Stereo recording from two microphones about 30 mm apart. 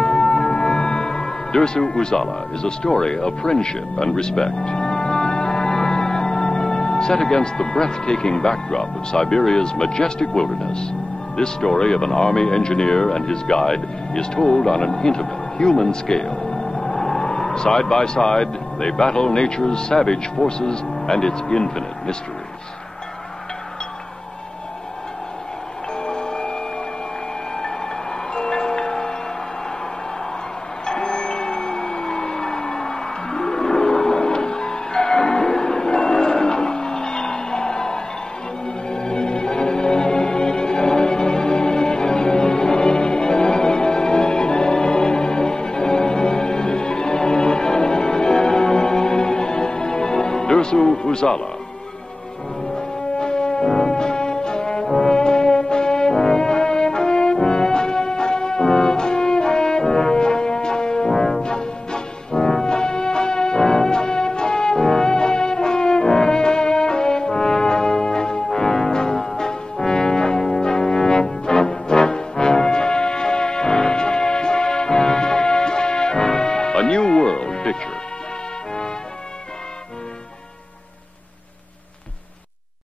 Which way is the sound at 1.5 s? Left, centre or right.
Left.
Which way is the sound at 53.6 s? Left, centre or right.
Left.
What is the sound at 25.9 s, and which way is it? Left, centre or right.
Vehicle, left.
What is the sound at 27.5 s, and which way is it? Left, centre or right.
Wind chime, left.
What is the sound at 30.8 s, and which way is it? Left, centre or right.
Music, left.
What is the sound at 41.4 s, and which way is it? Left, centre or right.
Music, left.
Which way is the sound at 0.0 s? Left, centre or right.
Left.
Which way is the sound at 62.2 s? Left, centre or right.
Left.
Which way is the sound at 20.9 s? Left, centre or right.
Left.